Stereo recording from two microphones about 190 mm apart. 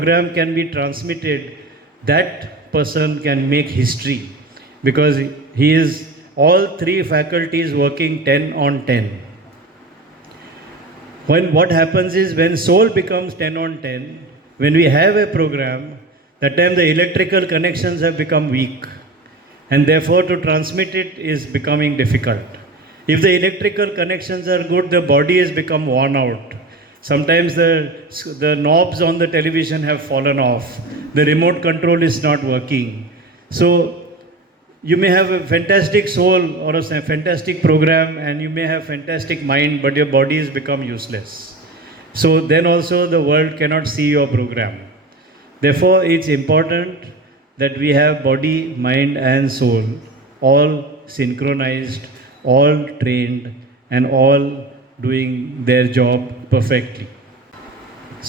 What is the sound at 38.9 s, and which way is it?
A man's voice, 55° right (ahead or behind).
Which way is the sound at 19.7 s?
50° right (ahead or behind).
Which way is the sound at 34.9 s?
50° right (ahead or behind).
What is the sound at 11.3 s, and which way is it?
A man's voice, 50° right (ahead or behind).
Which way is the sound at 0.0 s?
55° right (ahead or behind).